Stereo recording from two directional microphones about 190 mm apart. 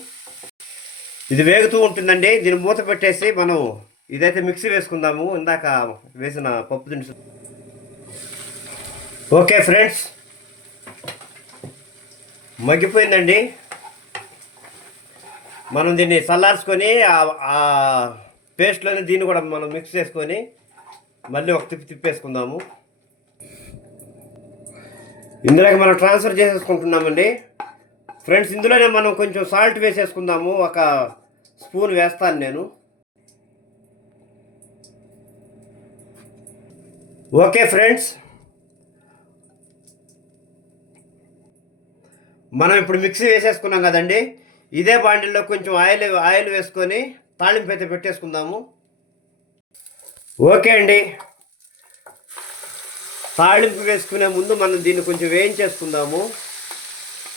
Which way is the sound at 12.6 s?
35° left (ahead or behind).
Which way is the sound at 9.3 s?
35° left (ahead or behind).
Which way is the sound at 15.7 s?
35° left (ahead or behind).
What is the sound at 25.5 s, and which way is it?
A man's voice, 45° left (ahead or behind).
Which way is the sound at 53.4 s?
40° left (ahead or behind).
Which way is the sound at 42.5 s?
40° left (ahead or behind).